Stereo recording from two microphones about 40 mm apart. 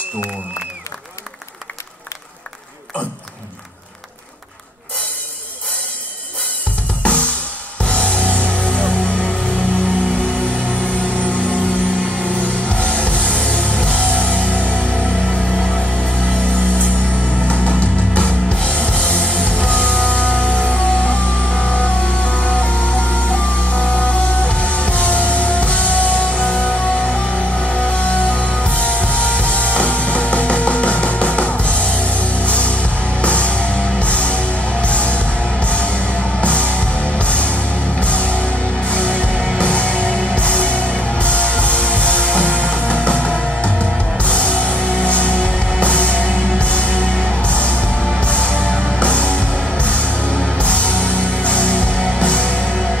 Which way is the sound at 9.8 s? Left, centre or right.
Left.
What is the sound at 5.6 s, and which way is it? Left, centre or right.
Drum kit, left.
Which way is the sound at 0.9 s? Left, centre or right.
Centre.